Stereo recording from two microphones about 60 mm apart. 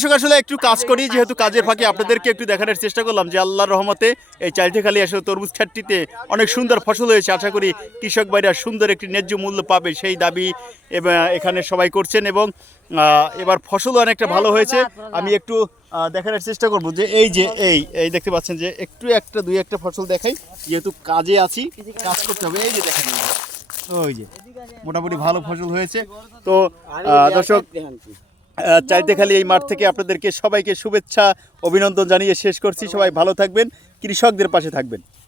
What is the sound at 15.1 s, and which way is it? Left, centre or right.
A man's voice, right.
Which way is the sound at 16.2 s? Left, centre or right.
Right.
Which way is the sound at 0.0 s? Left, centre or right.
Centre.